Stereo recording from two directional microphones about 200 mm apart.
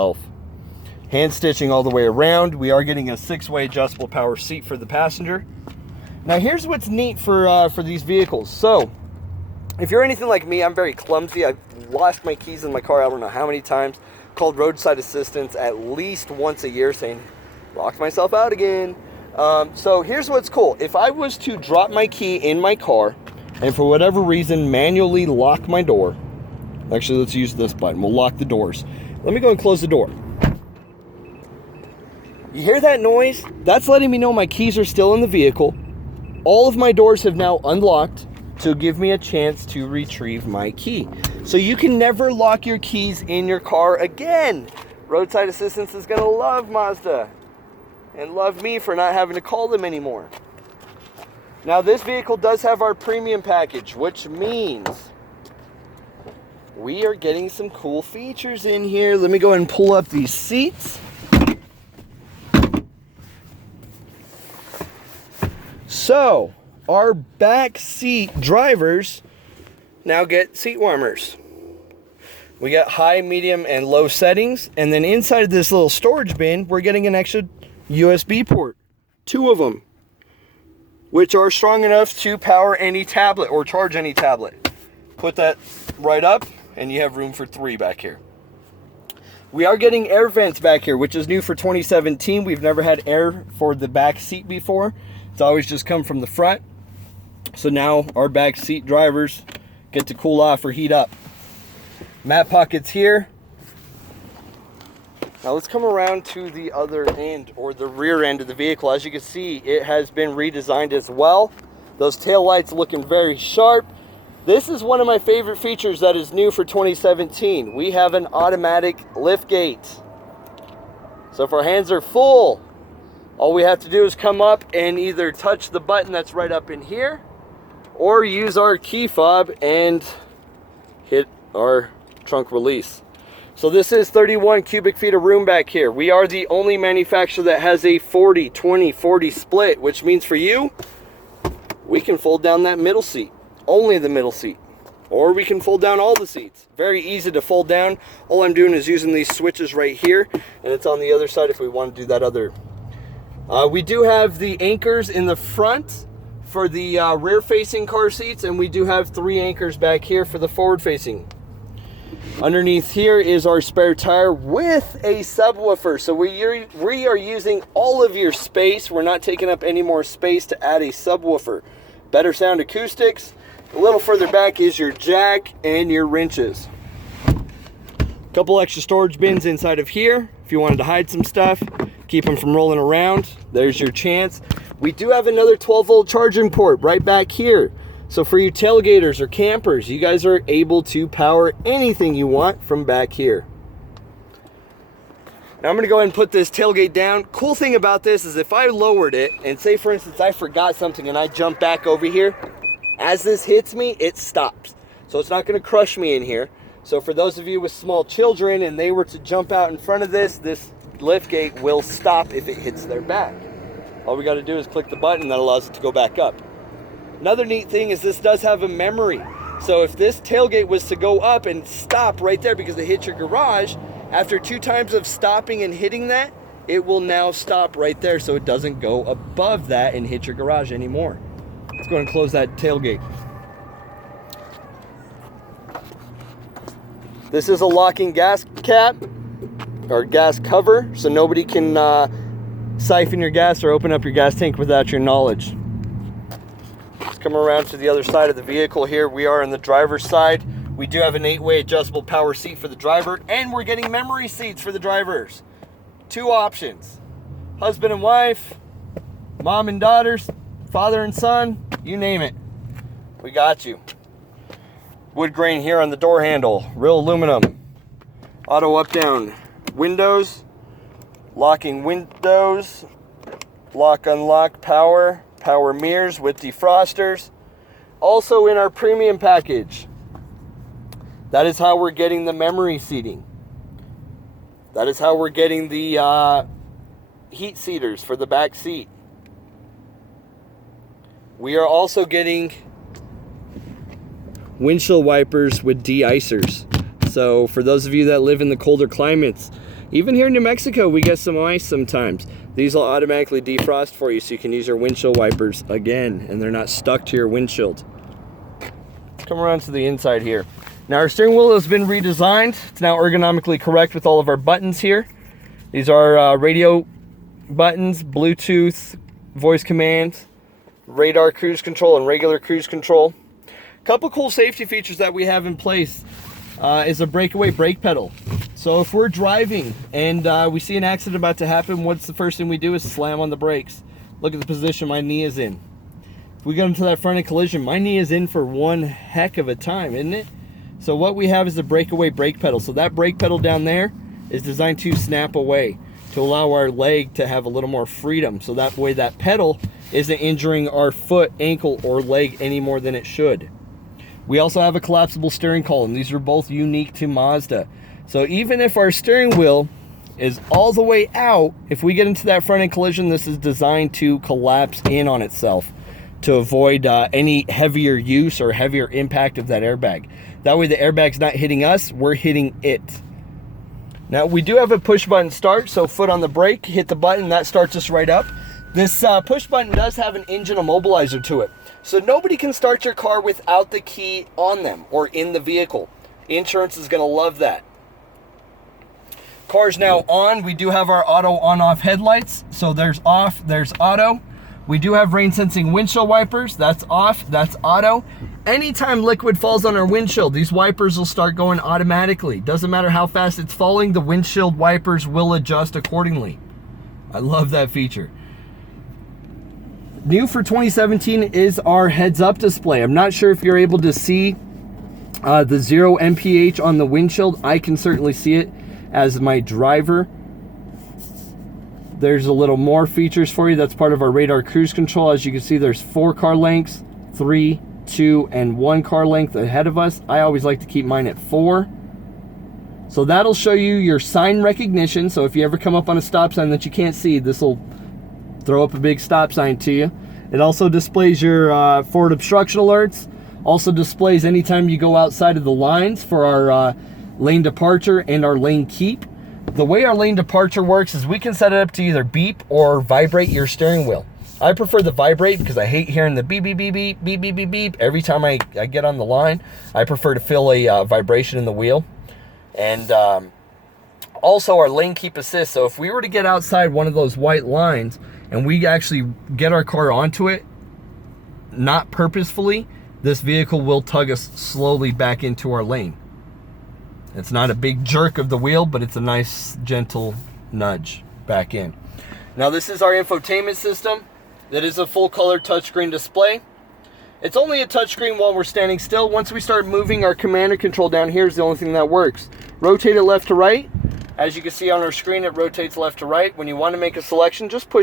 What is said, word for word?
Hand stitching all the way around. We are getting a six-way adjustable power seat for the passenger. Now here's what's neat for uh, for these vehicles. So if you're anything like me, I'm very clumsy. I've lost my keys in my car I don't know how many times. Called roadside assistance at least once a year saying, locked myself out again. Um, so here's what's cool. If I was to drop my key in my car and for whatever reason manually lock my door, actually let's use this button, we'll lock the doors. Let me go and close the door. You hear that noise? That's letting me know my keys are still in the vehicle. All of my doors have now unlocked to give me a chance to retrieve my key. So you can never lock your keys in your car again. Roadside assistance is gonna love Mazda and love me for not having to call them anymore. Now this vehicle does have our premium package, which means we are getting some cool features in here. Let me go ahead and pull up these seats. So, our back seat drivers now get seat warmers. We got high, medium, and low settings. And then inside of this little storage bin, we're getting an extra U S B port. Two of them, which are strong enough to power any tablet or charge any tablet. Put that right up, and you have room for three back here. We are getting air vents back here, which is new for twenty seventeen. We've never had air for the back seat before. It's always just come from the front. So now our back seat drivers get to cool off or heat up. Mat pockets here. Now let's come around to the other end, or the rear end of the vehicle. As you can see, it has been redesigned as well. Those tail lights looking very sharp. This is one of my favorite features that is new for twenty seventeen. We have an automatic lift gate. So if our hands are full, all we have to do is come up and either touch the button that's right up in here, or use our key fob and hit our trunk release. So this is thirty-one cubic feet of room back here. We are the only manufacturer that has a forty twenty forty split, which means for you, we can fold down that middle seat, only the middle seat, or we can fold down all the seats. Very easy to fold down. All I'm doing is using these switches right here, and it's on the other side if we want to do that other. Uh, we do have the anchors in the front for the uh, rear-facing car seats, and we do have three anchors back here for the forward-facing. Underneath here is our spare tire with a subwoofer. So we are, we are using all of your space. We're not taking up any more space to add a subwoofer. Better sound acoustics. A little further back is your jack and your wrenches. A couple extra storage bins inside of here if you wanted to hide some stuff. Keep them from rolling around. There's your chance. We do have another twelve volt charging port right back here. So for you tailgaters or campers, you guys are able to power anything you want from back here. Now I'm gonna go ahead and put this tailgate down. Cool thing about this is if I lowered it, and say for instance I forgot something and I jump back over here, as this hits me, it stops. So it's not gonna crush me in here. So for those of you with small children and they were to jump out in front of this, this lift gate will stop if it hits their back. All we got to do is click the button that allows it to go back up. Another neat thing is this does have a memory. So if this tailgate was to go up and stop right there because it hit your garage, after two times of stopping and hitting that, it will now stop right there so it doesn't go above that and hit your garage anymore. Let's go and close that tailgate. This is a locking gas cap or gas cover, so nobody can uh, siphon your gas or open up your gas tank without your knowledge. Let's come around to the other side of the vehicle here. We are on the driver's side. We do have an eight-way adjustable power seat for the driver, and we're getting memory seats for the drivers. Two options: husband and wife, mom and daughters, father and son, you name it. We got you. Wood grain here on the door handle, real aluminum. Auto up down windows, locking windows, lock unlock power, power mirrors with defrosters. Also in our premium package, that is how we're getting the memory seating. That is how we're getting the uh, heat seaters for the back seat. We are also getting windshield wipers with de-icers. So for those of you that live in the colder climates, even here in New Mexico, we get some ice sometimes. These will automatically defrost for you so you can use your windshield wipers again, and they're not stuck to your windshield. Let's come around to the inside here. Now our steering wheel has been redesigned. It's now ergonomically correct with all of our buttons here. These are uh, radio buttons, Bluetooth, voice command, radar cruise control, and regular cruise control. A couple cool safety features that we have in place uh, is a breakaway brake pedal. So if we're driving and uh, we see an accident about to happen, what's the first thing we do is slam on the brakes. Look at the position my knee is in. If we get into that front end collision, my knee is in for one heck of a time, isn't it? So what we have is a breakaway brake pedal. So that brake pedal down there is designed to snap away, to allow our leg to have a little more freedom. So that way that pedal isn't injuring our foot, ankle, or leg any more than it should. We also have a collapsible steering column. These are both unique to Mazda. So even if our steering wheel is all the way out, if we get into that front end collision, this is designed to collapse in on itself to avoid uh, any heavier use or heavier impact of that airbag. That way the airbag's not hitting us, we're hitting it. Now we do have a push button start, so foot on the brake, hit the button, that starts us right up. This uh, push button does have an engine immobilizer to it. So nobody can start your car without the key on them or in the vehicle. Insurance is going to love that. Car's now on. We do have our auto on-off headlights. So there's off, there's auto. We do have rain sensing windshield wipers. That's off, that's auto. Anytime liquid falls on our windshield, these wipers will start going automatically. Doesn't matter how fast it's falling, the windshield wipers will adjust accordingly. I love that feature. New for twenty seventeen is our heads-up display. I'm not sure if you're able to see uh, the zero M P H on the windshield. I can certainly see it as my driver. There's a little more features for you. That's part of our radar cruise control. As you can see, there's four car lengths, three, two, and one car length ahead of us. I always like to keep mine at four. So that'll show you your sign recognition. So if you ever come up on a stop sign that you can't see, this will throw up a big stop sign to you. It also displays your uh, forward obstruction alerts. Also displays anytime you go outside of the lines for our uh, lane departure and our lane keep. The way our lane departure works is we can set it up to either beep or vibrate your steering wheel. I prefer the vibrate because I hate hearing the beep, beep, beep, beep, beep, beep, beep, beep every time I, I get on the line. I prefer to feel a uh, vibration in the wheel. And um, also our lane keep assist. So if we were to get outside one of those white lines and we actually get our car onto it, not purposefully, this vehicle will tug us slowly back into our lane. It's not a big jerk of the wheel, but it's a nice, gentle nudge back in. Now this is our infotainment system. That is a full color touchscreen display. It's only a touchscreen while we're standing still. Once we start moving our commander control down here is the only thing that works. Rotate it left to right. As you can see on our screen, it rotates left to right. When you want to make a selection, just push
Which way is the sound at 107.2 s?
30° right (ahead or behind).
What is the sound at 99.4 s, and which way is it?
Vehicle, 5° right (ahead or behind).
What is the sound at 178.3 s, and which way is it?
Speech, 35° right (ahead or behind).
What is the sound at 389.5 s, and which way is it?
Speech, 40° right (ahead or behind).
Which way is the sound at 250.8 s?
10° left (ahead or behind).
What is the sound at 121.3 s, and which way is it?
Speech, 20° left (ahead or behind).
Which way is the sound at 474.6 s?
15° left (ahead or behind).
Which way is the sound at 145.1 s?
35° right (ahead or behind).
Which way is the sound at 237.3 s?
15° left (ahead or behind).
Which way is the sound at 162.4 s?
30° right (ahead or behind).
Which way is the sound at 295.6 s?
50° right (ahead or behind).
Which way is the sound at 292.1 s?
40° right (ahead or behind).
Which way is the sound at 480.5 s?
20° left (ahead or behind).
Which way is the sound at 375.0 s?
5° right (ahead or behind).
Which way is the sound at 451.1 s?
5° left (ahead or behind).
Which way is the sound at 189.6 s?
30° left (ahead or behind).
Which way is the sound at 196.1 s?
40° right (ahead or behind).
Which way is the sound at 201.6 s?
Centre (ahead or behind).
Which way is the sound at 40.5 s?
15° right (ahead or behind).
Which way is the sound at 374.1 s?
35° left (ahead or behind).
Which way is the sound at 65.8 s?
30° right (ahead or behind).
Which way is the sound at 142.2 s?
25° right (ahead or behind).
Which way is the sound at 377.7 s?
40° right (ahead or behind).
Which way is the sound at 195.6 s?
15° right (ahead or behind).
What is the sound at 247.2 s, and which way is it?
Speech, 5° right (ahead or behind).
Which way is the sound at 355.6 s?
45° left (ahead or behind).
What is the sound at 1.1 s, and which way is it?
Speech, 20° left (ahead or behind).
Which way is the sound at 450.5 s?
20° left (ahead or behind).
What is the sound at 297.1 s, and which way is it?
Speech, 50° right (ahead or behind).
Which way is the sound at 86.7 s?
40° right (ahead or behind).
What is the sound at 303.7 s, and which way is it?
Speech, 55° right (ahead or behind).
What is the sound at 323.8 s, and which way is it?
Speech, 30° left (ahead or behind).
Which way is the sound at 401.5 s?
30° left (ahead or behind).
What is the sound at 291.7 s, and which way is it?
Speech, 20° right (ahead or behind).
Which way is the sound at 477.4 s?
15° left (ahead or behind).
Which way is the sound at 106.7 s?
15° right (ahead or behind).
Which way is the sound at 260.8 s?
15° left (ahead or behind).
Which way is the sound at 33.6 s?
30° left (ahead or behind).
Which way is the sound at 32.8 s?
40° left (ahead or behind).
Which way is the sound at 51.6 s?
5° right (ahead or behind).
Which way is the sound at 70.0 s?
50° right (ahead or behind).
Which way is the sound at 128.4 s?
20° left (ahead or behind).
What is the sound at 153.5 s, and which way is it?
Speech, 20° right (ahead or behind).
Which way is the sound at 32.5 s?
20° left (ahead or behind).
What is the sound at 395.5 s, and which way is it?
Speech, 25° left (ahead or behind).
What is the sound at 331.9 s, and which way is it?
Speech, 35° left (ahead or behind).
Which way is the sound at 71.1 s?
55° right (ahead or behind).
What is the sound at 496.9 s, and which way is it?
Speech, centre (ahead or behind).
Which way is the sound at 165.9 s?
15° right (ahead or behind).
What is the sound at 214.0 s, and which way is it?
A man's voice, 25° right (ahead or behind).